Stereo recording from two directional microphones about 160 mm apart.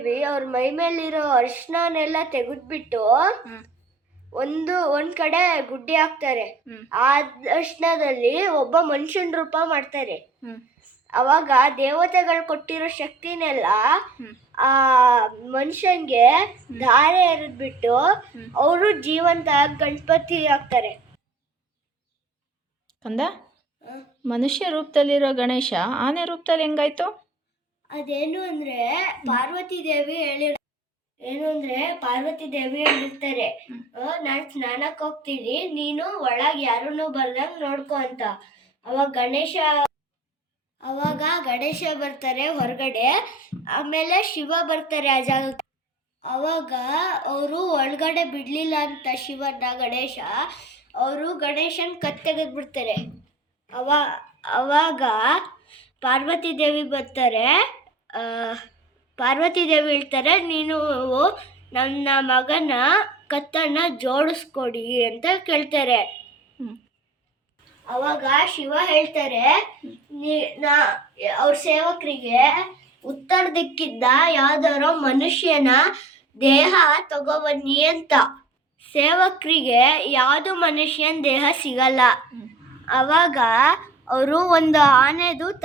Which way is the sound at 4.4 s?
10° right (ahead or behind).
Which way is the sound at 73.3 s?
35° left (ahead or behind).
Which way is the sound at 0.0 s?
10° right (ahead or behind).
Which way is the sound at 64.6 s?
25° left (ahead or behind).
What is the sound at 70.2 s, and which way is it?
A woman's voice, 15° left (ahead or behind).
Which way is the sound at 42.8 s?
60° left (ahead or behind).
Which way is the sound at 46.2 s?
90° left.